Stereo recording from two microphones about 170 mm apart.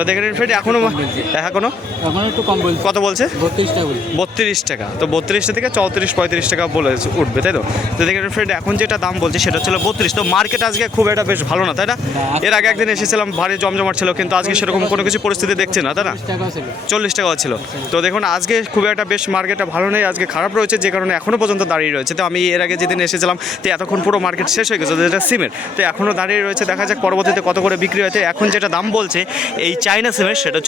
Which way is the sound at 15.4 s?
Centre (ahead or behind).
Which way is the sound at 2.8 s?
Centre (ahead or behind).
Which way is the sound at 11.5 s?
Centre (ahead or behind).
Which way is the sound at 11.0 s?
15° right (ahead or behind).